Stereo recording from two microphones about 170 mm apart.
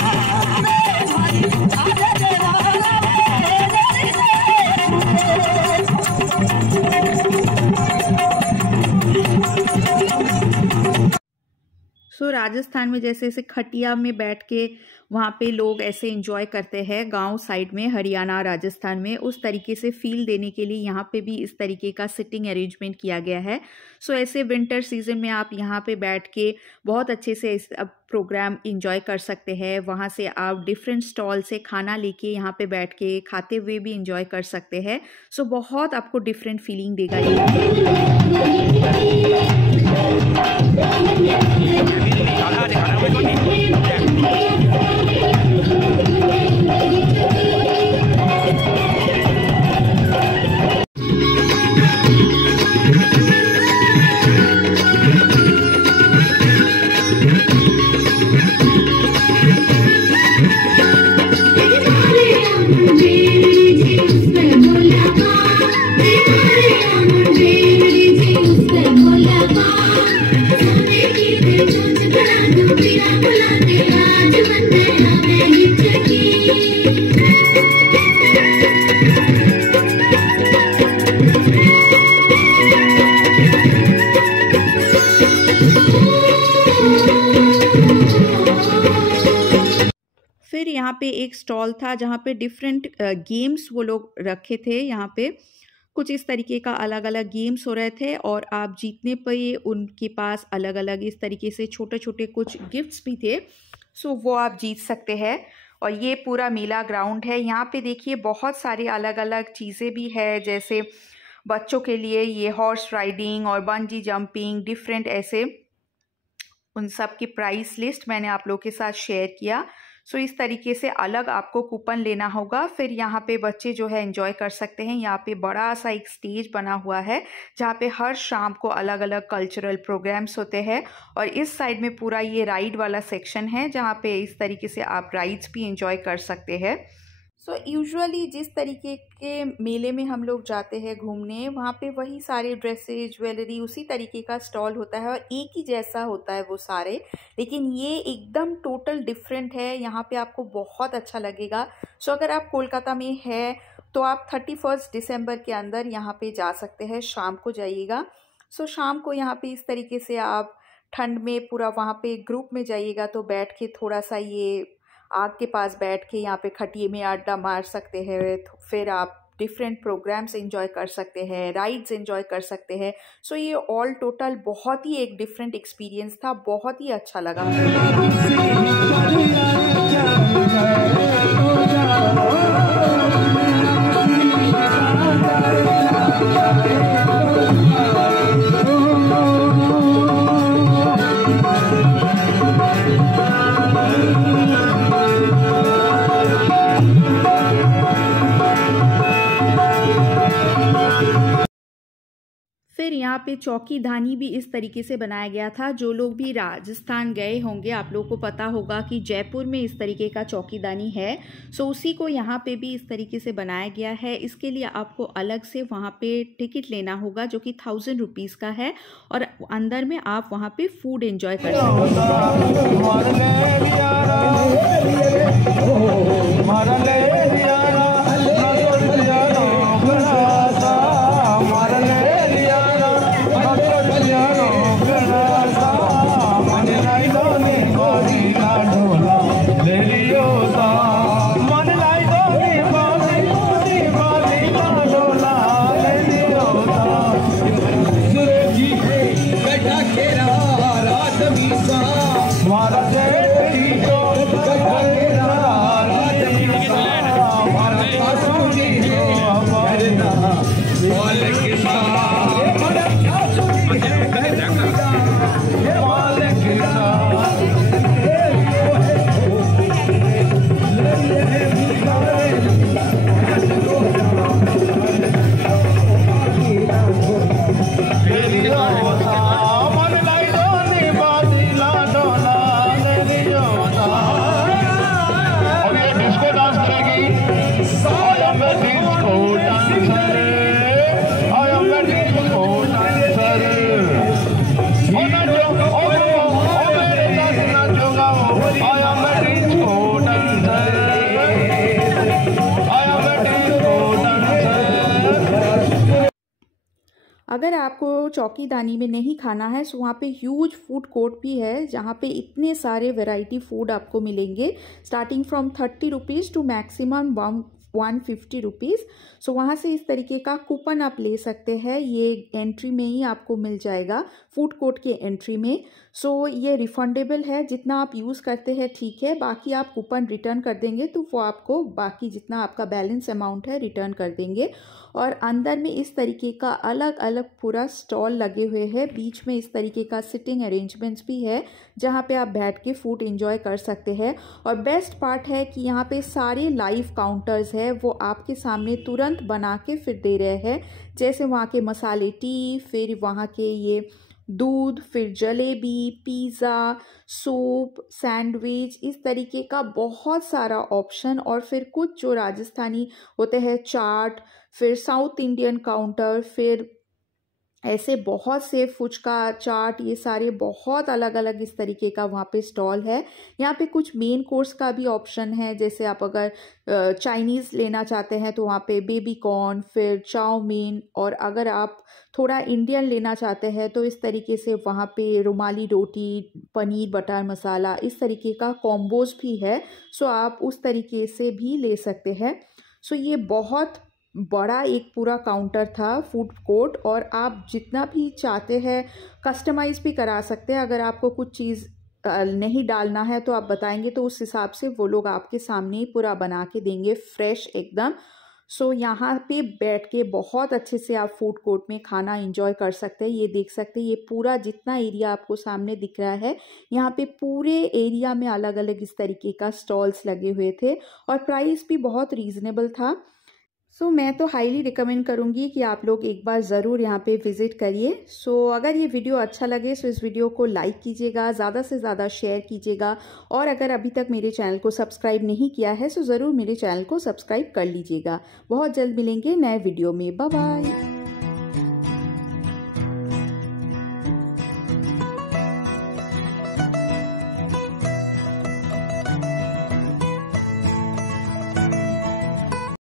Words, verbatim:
सो so, Rajasthan में जैसे ऐसे खटिया में बैठ के वहाँ पे लोग ऐसे एंजॉय करते हैं गांव साइड में, हरियाणा राजस्थान में, उस तरीके से फील देने के लिए यहाँ पे भी इस तरीके का सिटिंग अरेंजमेंट किया गया है। सो so, ऐसे विंटर सीजन में आप यहाँ पे बैठ के बहुत अच्छे से इस अब प्रोग्राम एंजॉय कर सकते हैं। वहाँ से आप डिफरेंट स्टॉल से खाना लेके यहाँ पे बैठ के खाते हुए भी एंजॉय कर सकते हैं। सो so, बहुत आपको डिफरेंट फीलिंग देगा फिर यहाँ पे एक स्टॉल था जहाँ पे डिफरेंट गेम्स वो लोग रखे थे। यहाँ पे कुछ इस तरीके का अलग अलग गेम्स हो रहे थे और आप जीतने पे उनके पास अलग अलग इस तरीके से छोटे छोटे कुछ गिफ्ट्स भी थे। सो वो आप जीत सकते हैं। और ये पूरा मेला ग्राउंड है। यहाँ पे देखिए बहुत सारे अलग अलग चीज़ें भी है, जैसे बच्चों के लिए ये हॉर्स राइडिंग और बंजी जंपिंग, डिफरेंट ऐसे उन सब की प्राइस लिस्ट मैंने आप लोगों के साथ शेयर किया। सो इस तरीके से अलग आपको कूपन लेना होगा। फिर यहाँ पे बच्चे जो है एंजॉय कर सकते हैं। यहाँ पे बड़ा सा एक स्टेज बना हुआ है जहाँ पे हर शाम को अलग अलग कल्चरल प्रोग्राम्स होते हैं। और इस साइड में पूरा ये राइड वाला सेक्शन है जहाँ पे इस तरीके से आप राइड्स भी एंजॉय कर सकते हैं। सो so, यूजुअली जिस तरीके के मेले में हम लोग जाते हैं घूमने, वहाँ पे वही सारे ड्रेसेस, ज्वेलरी, उसी तरीके का स्टॉल होता है और एक ही जैसा होता है वो सारे। लेकिन ये एकदम टोटल डिफरेंट है। यहाँ पे आपको बहुत अच्छा लगेगा। सो so, अगर आप कोलकाता में है तो आप थर्टी फर्स्ट दिसंबर के अंदर यहाँ पे जा सकते हैं, शाम को जाइएगा। सो so, शाम को यहाँ पे इस तरीके से आप ठंड में पूरा वहाँ पे ग्रुप में जाइएगा तो बैठ के थोड़ा सा ये आग के पास बैठ के यहाँ पे खटिए में अड्डा मार सकते हैं। फिर आप डिफरेंट प्रोग्राम्स एंजॉय कर सकते हैं, राइड्स एंजॉय कर सकते हैं। सो ये ऑल टोटल बहुत ही एक डिफरेंट एक्सपीरियंस था, बहुत ही अच्छा लगा। फिर यहाँ पे चौकी धानी भी इस तरीके से बनाया गया था। जो लोग भी राजस्थान गए होंगे आप लोगों को पता होगा कि जयपुर में इस तरीके का चौकीदानी है। सो उसी को यहाँ पे भी इस तरीके से बनाया गया है। इसके लिए आपको अलग से वहाँ पे टिकट लेना होगा जो कि थाउजेंड रुपीज़ का है और अंदर में आप वहाँ पे फूड एंजॉय कर सकते हैं। अगर आपको चौकीदानी में नहीं खाना है तो वहाँ पे ह्यूज फूड कोर्ट भी है जहाँ पे इतने सारे वैरायटी फूड आपको मिलेंगे starting from thirty rupees two maximum one one fifty rupees. सो वहाँ से इस तरीके का कूपन आप ले सकते हैं, ये एंट्री में ही आपको मिल जाएगा फूड कोर्ट के एंट्री में। सो so, ये रिफंडेबल है, जितना आप यूज़ करते हैं ठीक है, बाकी आप कूपन रिटर्न कर देंगे तो वो आपको बाकी जितना आपका बैलेंस अमाउंट है रिटर्न कर देंगे। और अंदर में इस तरीके का अलग अलग पूरा स्टॉल लगे हुए हैं, बीच में इस तरीके का सिटिंग अरेंजमेंट्स भी है जहाँ पे आप बैठ के फूड एंजॉय कर सकते हैं। और बेस्ट पार्ट है कि यहाँ पे सारे लाइव काउंटर्स है, वो आपके सामने तुरंत बना के फिर दे रहे हैं, जैसे वहाँ के मसाले टी, फिर वहाँ के ये दूध, फिर जलेबी, पिज़्ज़ा, सूप, सैंडविच, इस तरीके का बहुत सारा ऑप्शन। और फिर कुछ जो राजस्थानी होते हैं चाट, फिर साउथ इंडियन काउंटर, फिर ऐसे बहुत से फुचका, चाट, ये सारे बहुत अलग अलग इस तरीके का वहाँ पे स्टॉल है। यहाँ पे कुछ मेन कोर्स का भी ऑप्शन है, जैसे आप अगर चाइनीज़ लेना चाहते हैं तो वहाँ पे बेबी कॉर्न, फिर चाउमीन, और अगर आप थोड़ा इंडियन लेना चाहते हैं तो इस तरीके से वहाँ पे रुमाली रोटी, पनीर बटर मसाला, इस तरीके का कॉम्बोज भी है। सो आप उस तरीके से भी ले सकते हैं। सो ये बहुत बड़ा एक पूरा काउंटर था फूड कोर्ट, और आप जितना भी चाहते हैं कस्टमाइज़ भी करा सकते हैं। अगर आपको कुछ चीज़ नहीं डालना है तो आप बताएंगे तो उस हिसाब से वो लोग आपके सामने ही पूरा बना के देंगे, फ्रेश एकदम। सो so, यहाँ पे बैठ के बहुत अच्छे से आप फूड कोर्ट में खाना एंजॉय कर सकते हैं। ये देख सकते हैं, ये पूरा जितना एरिया आपको सामने दिख रहा है, यहाँ पे पूरे एरिया में अलग अलग इस तरीके का स्टॉल्स लगे हुए थे और प्राइस भी बहुत रीज़नेबल था। सो so, मैं तो हाईली रिकमेंड करूँगी कि आप लोग एक बार ज़रूर यहाँ पे विज़िट करिए। सो so, अगर ये वीडियो अच्छा लगे तो इस वीडियो को लाइक कीजिएगा, ज़्यादा से ज़्यादा शेयर कीजिएगा, और अगर अभी तक मेरे चैनल को सब्सक्राइब नहीं किया है तो ज़रूर मेरे चैनल को सब्सक्राइब कर लीजिएगा। बहुत जल्द मिलेंगे नए वीडियो में। Bye bye.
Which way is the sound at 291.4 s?
30° right (ahead or behind).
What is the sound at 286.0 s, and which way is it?
Music, 55° right (ahead or behind).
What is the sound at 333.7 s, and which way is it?
A woman's voice, 30° left (ahead or behind).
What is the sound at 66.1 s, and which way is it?
Music, 65° right (ahead or behind).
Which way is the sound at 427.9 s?
25° left (ahead or behind).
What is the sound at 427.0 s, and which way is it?
Speech, 90° left.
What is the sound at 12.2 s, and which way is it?
A woman's voice, 15° left (ahead or behind).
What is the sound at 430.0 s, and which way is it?
A woman's voice, 20° left (ahead or behind).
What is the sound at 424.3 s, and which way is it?
Speech, 20° left (ahead or behind).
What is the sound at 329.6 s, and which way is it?
Speech, 30° left (ahead or behind).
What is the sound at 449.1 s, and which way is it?
Music, centre (ahead or behind).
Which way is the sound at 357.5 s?
30° left (ahead or behind).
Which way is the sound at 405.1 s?
30° left (ahead or behind).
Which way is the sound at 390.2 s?
90° left.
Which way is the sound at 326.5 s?
25° left (ahead or behind).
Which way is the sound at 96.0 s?
5° left (ahead or behind).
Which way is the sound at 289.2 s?
45° right (ahead or behind).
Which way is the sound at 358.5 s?
30° left (ahead or behind).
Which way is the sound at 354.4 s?
30° left (ahead or behind).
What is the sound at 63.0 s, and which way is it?
Music, 65° right (ahead or behind).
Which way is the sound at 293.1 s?
35° right (ahead or behind).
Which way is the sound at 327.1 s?
90° left.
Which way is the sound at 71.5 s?
70° right (ahead or behind).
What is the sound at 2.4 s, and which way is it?
Music, 50° left (ahead or behind).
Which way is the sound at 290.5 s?
50° right (ahead or behind).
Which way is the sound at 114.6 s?
10° right (ahead or behind).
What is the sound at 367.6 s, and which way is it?
Speech, 30° left (ahead or behind).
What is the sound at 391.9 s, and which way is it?
Speech, 30° left (ahead or behind).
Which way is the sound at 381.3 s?
30° left (ahead or behind).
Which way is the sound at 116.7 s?
10° right (ahead or behind).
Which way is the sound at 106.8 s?
Centre (ahead or behind).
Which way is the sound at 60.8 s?
65° right (ahead or behind).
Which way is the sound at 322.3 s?
25° left (ahead or behind).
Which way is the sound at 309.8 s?
25° left (ahead or behind).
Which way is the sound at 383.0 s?
25° left (ahead or behind).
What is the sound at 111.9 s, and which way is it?
Speech, 35° left (ahead or behind).